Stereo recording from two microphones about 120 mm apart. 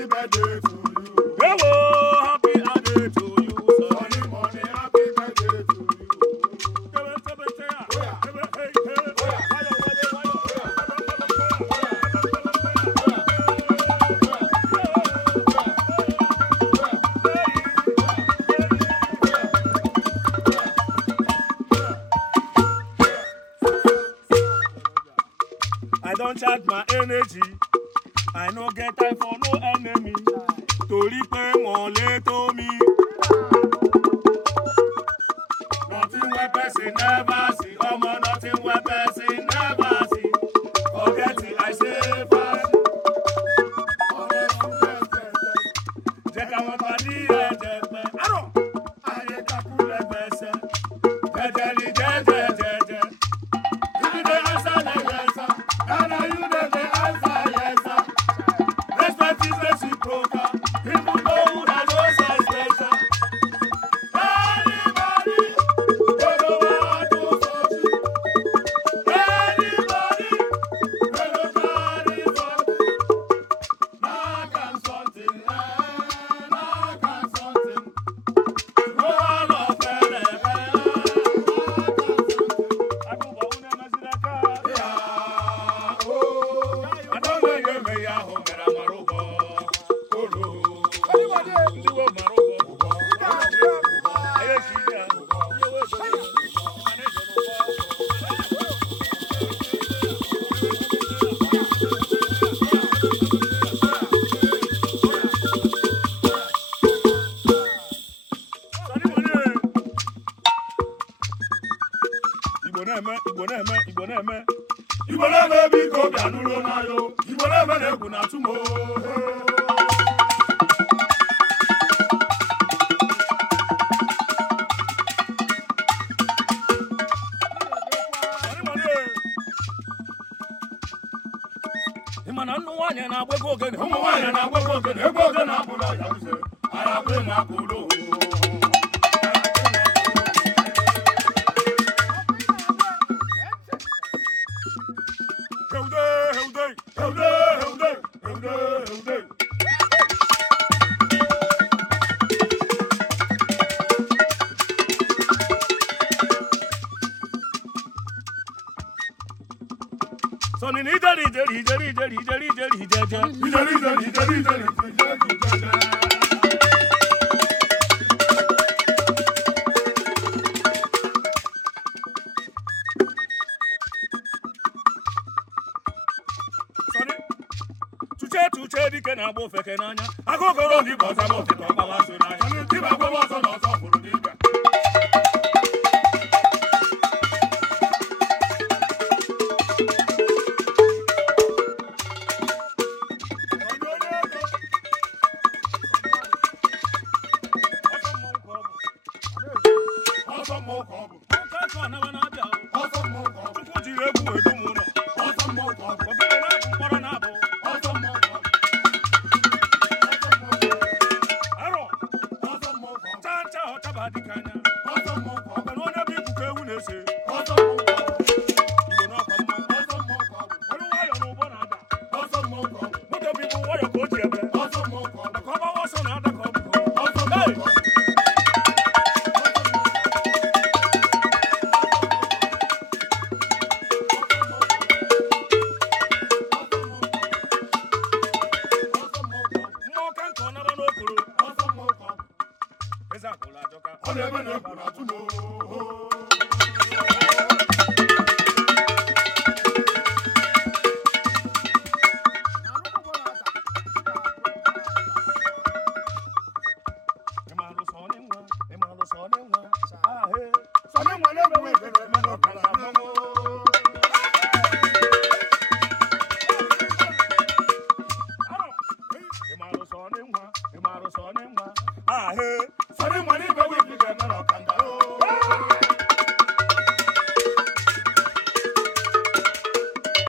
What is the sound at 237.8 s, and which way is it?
Music, 5° right (ahead or behind).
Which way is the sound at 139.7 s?
25° left (ahead or behind).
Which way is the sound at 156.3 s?
30° right (ahead or behind).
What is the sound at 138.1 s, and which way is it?
Music, 25° left (ahead or behind).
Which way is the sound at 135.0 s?
15° left (ahead or behind).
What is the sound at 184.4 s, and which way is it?
Music, 15° left (ahead or behind).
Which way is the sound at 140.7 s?
15° left (ahead or behind).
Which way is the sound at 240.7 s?
5° left (ahead or behind).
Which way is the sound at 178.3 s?
5° right (ahead or behind).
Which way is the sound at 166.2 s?
20° left (ahead or behind).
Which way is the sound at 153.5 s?
10° left (ahead or behind).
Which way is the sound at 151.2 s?
5° left (ahead or behind).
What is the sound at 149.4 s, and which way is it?
Music, 35° left (ahead or behind).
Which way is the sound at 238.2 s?
10° left (ahead or behind).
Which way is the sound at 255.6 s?
5° left (ahead or behind).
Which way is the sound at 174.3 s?
20° left (ahead or behind).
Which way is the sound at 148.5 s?
20° left (ahead or behind).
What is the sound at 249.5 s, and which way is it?
Music, 15° left (ahead or behind).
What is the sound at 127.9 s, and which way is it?
Music, 25° left (ahead or behind).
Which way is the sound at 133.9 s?
15° left (ahead or behind).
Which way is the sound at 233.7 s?
20° left (ahead or behind).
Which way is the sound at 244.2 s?
10° left (ahead or behind).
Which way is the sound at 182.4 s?
5° left (ahead or behind).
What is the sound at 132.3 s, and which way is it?
Music, 5° right (ahead or behind).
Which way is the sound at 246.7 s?
15° left (ahead or behind).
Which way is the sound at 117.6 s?
10° left (ahead or behind).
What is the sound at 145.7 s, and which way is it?
Music, 5° right (ahead or behind).